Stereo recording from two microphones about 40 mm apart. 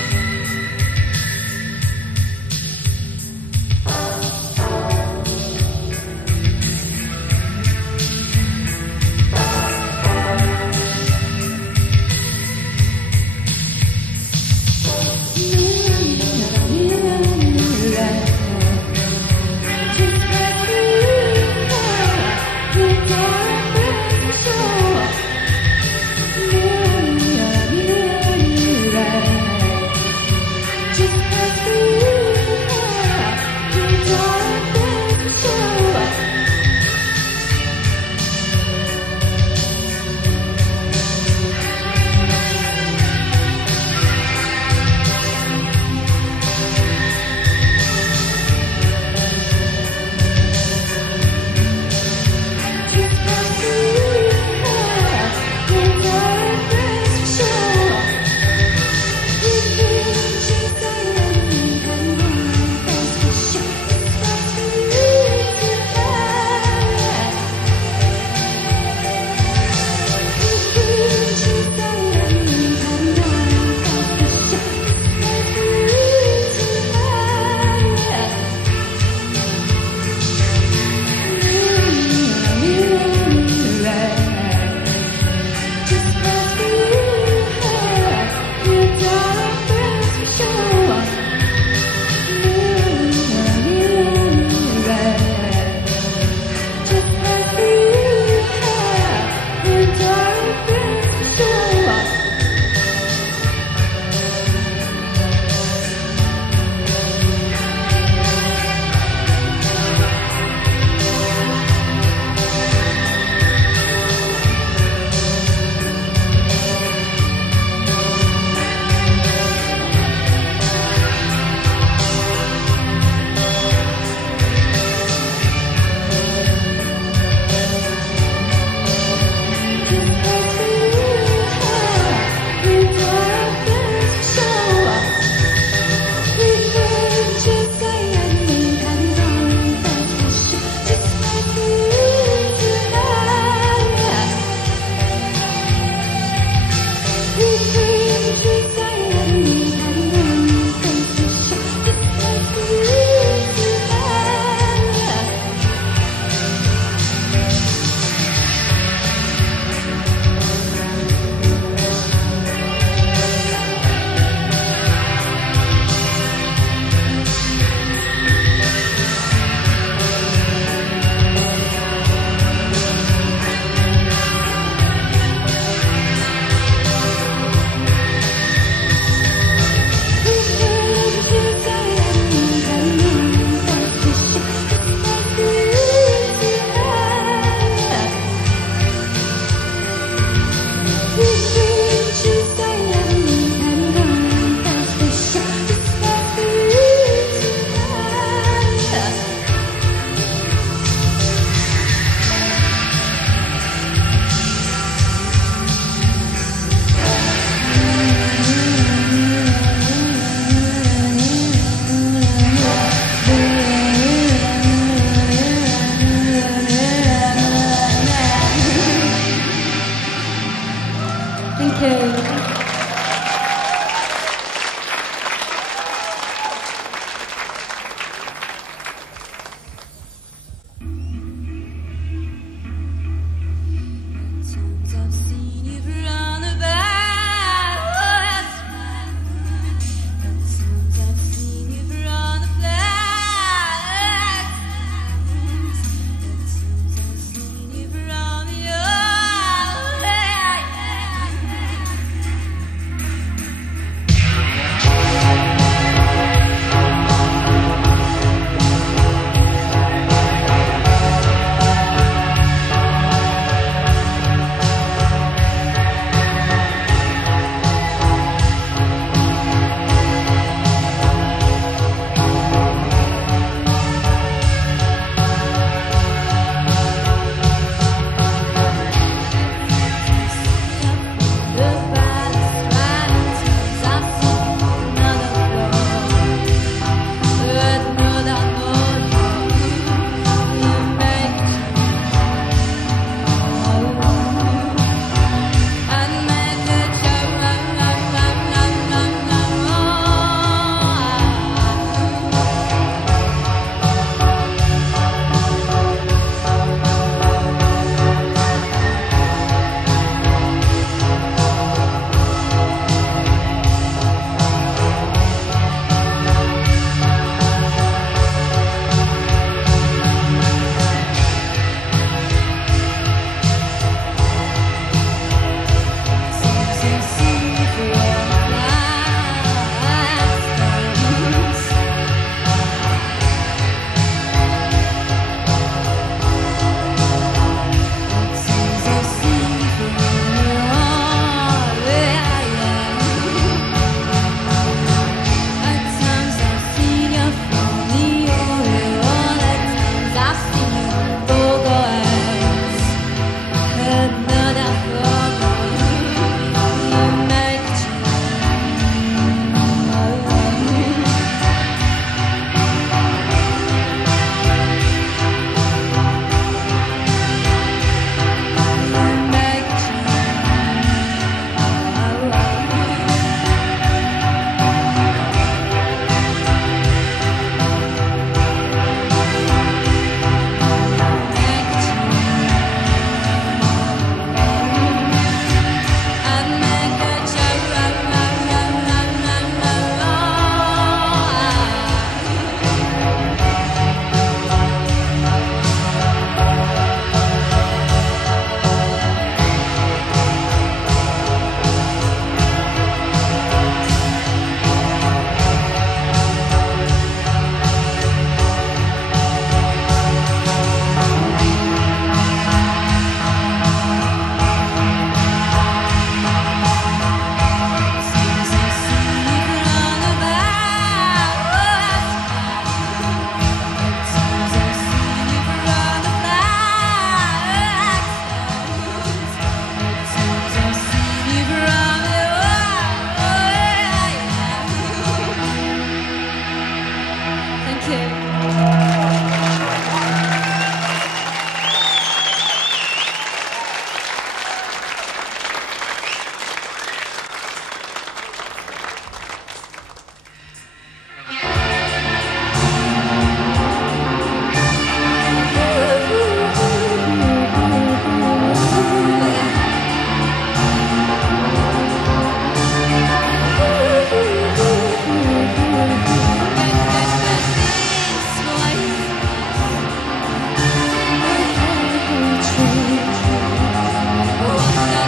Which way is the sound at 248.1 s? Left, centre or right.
Left.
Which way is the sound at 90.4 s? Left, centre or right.
Left.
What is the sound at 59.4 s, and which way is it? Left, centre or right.
Music, left.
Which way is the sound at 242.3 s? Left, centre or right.
Left.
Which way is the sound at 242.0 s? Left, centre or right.
Left.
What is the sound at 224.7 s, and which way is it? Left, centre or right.
Applause, left.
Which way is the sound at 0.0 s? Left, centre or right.
Left.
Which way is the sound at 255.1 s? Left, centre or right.
Centre.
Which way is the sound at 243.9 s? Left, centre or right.
Left.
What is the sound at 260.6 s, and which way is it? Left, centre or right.
Music, left.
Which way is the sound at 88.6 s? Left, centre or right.
Left.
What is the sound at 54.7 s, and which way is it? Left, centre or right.
Music, left.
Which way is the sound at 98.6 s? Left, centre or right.
Left.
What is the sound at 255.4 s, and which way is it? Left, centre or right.
Music, left.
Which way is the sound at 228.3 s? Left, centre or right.
Left.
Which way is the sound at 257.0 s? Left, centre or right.
Left.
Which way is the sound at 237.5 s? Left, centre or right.
Left.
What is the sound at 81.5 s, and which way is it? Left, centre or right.
Music, left.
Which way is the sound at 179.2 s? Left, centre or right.
Left.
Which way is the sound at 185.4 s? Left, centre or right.
Left.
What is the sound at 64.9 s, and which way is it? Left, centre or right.
Music, left.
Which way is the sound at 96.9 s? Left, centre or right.
Left.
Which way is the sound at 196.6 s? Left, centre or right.
Left.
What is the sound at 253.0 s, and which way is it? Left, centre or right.
Music, left.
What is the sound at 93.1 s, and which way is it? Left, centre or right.
Music, left.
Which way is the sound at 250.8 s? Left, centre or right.
Left.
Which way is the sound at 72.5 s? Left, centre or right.
Left.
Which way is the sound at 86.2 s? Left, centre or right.
Left.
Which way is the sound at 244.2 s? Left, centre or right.
Left.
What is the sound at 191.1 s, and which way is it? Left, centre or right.
Music, left.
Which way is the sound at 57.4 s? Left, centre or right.
Left.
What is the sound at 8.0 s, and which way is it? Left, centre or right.
Music, left.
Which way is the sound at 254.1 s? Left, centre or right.
Left.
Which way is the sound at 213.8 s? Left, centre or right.
Left.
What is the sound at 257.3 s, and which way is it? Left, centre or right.
Music, left.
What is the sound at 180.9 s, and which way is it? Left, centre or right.
Music, left.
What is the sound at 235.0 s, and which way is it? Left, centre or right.
Music, left.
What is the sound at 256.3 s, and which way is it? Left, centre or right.
Music, left.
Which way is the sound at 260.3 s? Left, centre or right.
Left.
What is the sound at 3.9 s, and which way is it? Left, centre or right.
Music, left.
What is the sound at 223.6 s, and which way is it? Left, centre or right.
Applause, left.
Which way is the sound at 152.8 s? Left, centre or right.
Left.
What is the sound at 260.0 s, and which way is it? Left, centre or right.
Music, left.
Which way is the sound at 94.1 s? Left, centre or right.
Left.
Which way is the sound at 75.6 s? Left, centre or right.
Left.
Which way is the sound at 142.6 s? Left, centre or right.
Left.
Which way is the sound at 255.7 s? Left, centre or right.
Left.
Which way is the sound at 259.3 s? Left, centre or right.
Left.